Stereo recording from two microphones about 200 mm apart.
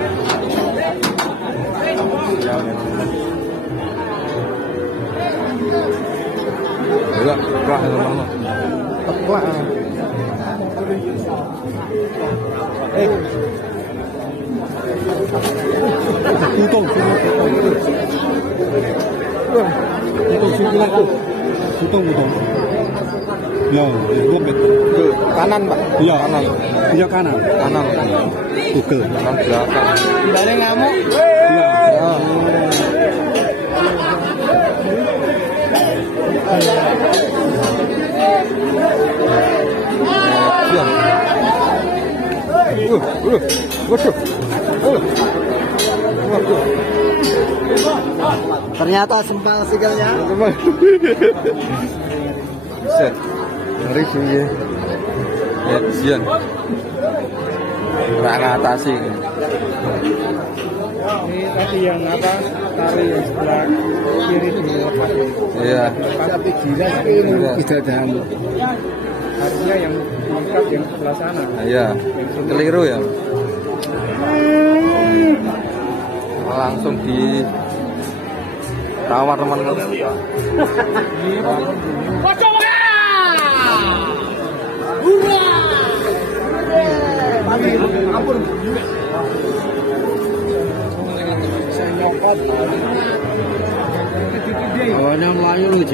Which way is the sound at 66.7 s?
45° right (ahead or behind).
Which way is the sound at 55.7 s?
Centre (ahead or behind).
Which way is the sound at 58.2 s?
10° right (ahead or behind).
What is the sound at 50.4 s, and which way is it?
Speech, centre (ahead or behind).